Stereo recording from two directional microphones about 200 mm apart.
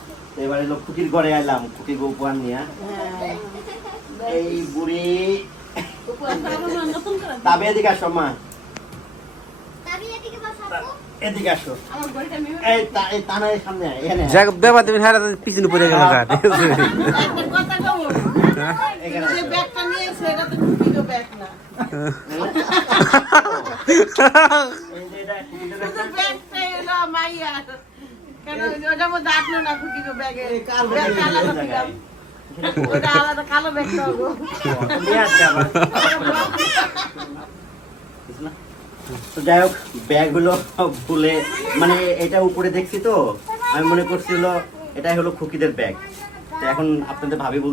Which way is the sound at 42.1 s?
Centre (ahead or behind).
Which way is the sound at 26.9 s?
10° left (ahead or behind).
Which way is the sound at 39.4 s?
Centre (ahead or behind).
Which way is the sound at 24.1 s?
15° left (ahead or behind).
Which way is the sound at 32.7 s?
Centre (ahead or behind).